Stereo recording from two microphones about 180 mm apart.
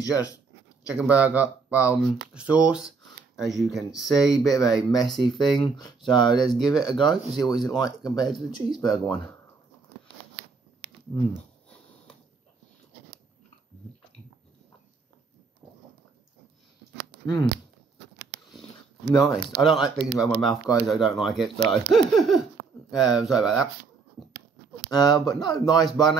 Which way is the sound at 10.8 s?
70° right (ahead or behind).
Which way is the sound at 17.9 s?
75° right (ahead or behind).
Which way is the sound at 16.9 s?
90° right.